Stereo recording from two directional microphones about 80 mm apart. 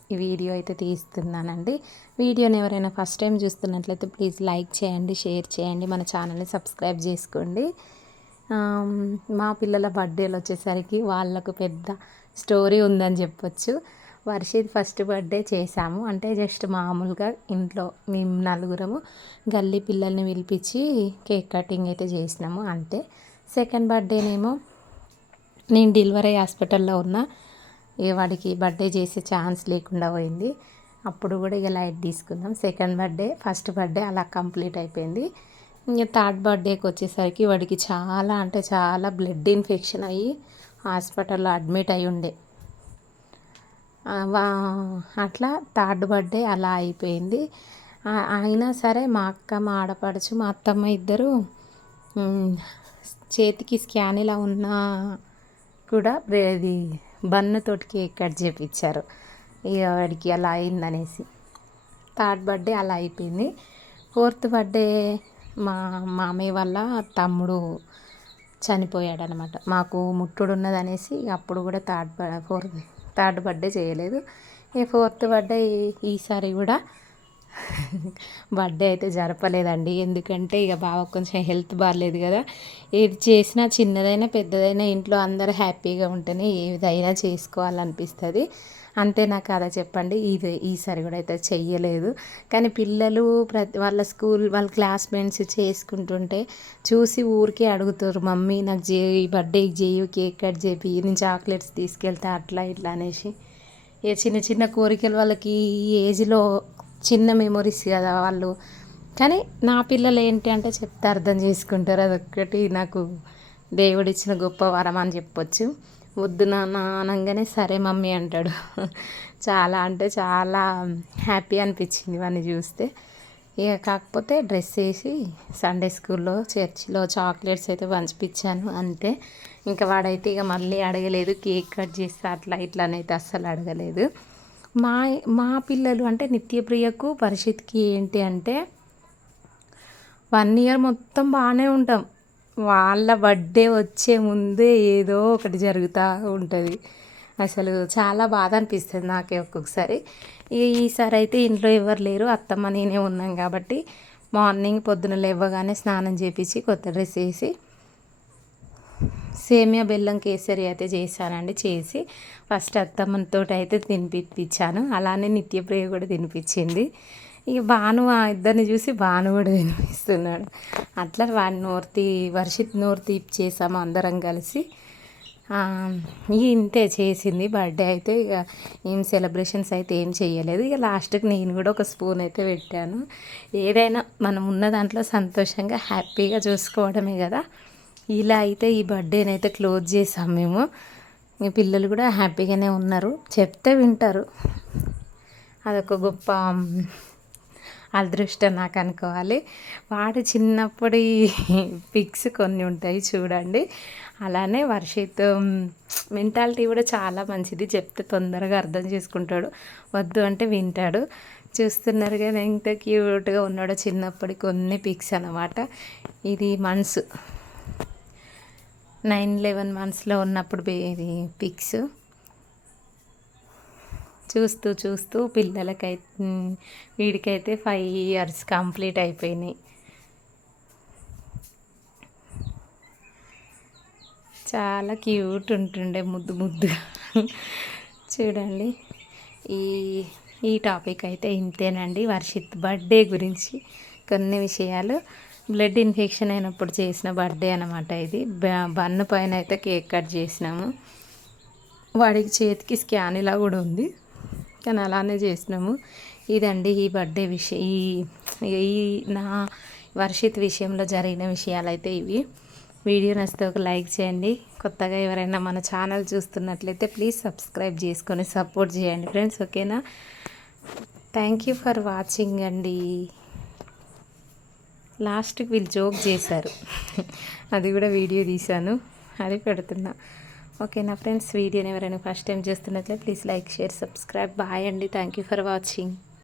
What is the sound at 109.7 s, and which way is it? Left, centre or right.
A woman's voice, left.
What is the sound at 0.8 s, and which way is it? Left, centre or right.
A woman's voice, left.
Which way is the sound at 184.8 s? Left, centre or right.
Left.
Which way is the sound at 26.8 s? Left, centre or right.
Left.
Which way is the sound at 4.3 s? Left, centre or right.
Left.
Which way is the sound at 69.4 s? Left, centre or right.
Left.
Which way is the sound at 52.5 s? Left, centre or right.
Left.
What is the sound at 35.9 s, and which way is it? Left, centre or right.
A woman's voice, left.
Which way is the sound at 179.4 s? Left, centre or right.
Left.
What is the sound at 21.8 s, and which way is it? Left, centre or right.
A woman's voice, left.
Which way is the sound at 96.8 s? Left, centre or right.
Left.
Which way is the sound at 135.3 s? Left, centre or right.
Left.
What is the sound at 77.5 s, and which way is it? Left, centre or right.
Speech, left.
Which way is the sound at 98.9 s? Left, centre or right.
Left.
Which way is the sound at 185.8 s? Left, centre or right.
Left.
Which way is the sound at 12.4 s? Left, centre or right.
Left.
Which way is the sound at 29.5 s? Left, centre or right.
Left.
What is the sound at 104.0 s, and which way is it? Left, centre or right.
A woman's voice, centre.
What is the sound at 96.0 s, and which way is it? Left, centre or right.
A woman's voice, left.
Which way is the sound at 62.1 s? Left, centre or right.
Left.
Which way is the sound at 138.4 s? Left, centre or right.
Left.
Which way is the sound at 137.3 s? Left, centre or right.
Left.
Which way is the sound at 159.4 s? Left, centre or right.
Left.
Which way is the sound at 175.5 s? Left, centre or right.
Left.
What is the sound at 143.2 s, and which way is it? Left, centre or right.
A woman's voice, left.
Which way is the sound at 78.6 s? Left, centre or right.
Left.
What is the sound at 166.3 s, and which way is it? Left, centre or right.
A woman's voice, left.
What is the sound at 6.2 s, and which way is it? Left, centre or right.
A woman's voice, left.